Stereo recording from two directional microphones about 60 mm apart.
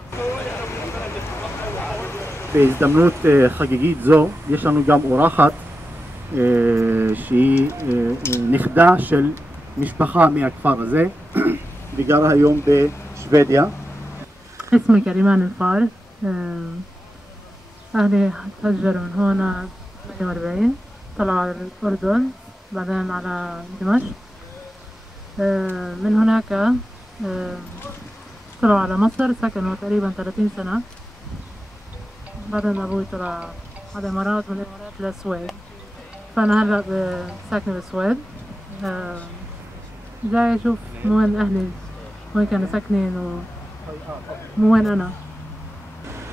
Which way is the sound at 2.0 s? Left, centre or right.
Left.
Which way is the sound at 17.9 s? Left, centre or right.
Centre.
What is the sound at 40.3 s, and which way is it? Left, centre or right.
Speech, centre.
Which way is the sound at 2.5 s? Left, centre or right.
Right.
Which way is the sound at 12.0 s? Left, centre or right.
Right.